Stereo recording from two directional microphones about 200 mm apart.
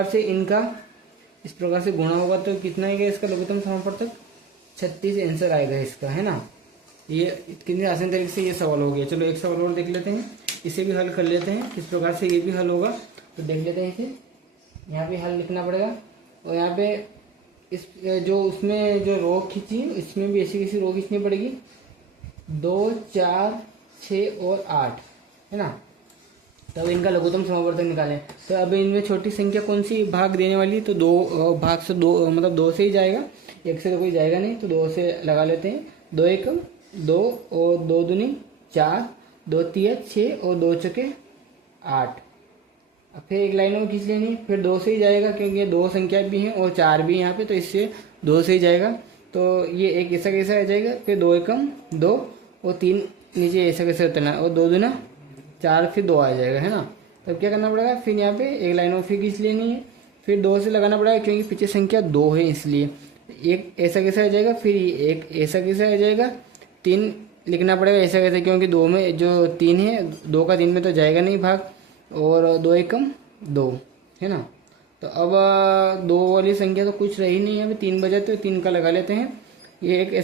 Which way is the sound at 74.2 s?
60° right (ahead or behind).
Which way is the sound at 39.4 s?
50° right (ahead or behind).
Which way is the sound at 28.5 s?
50° right (ahead or behind).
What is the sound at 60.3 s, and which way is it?
Mantra, 55° right (ahead or behind).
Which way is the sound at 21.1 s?
55° right (ahead or behind).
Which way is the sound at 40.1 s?
50° right (ahead or behind).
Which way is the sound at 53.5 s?
60° right (ahead or behind).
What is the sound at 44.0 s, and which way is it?
Speech, 50° right (ahead or behind).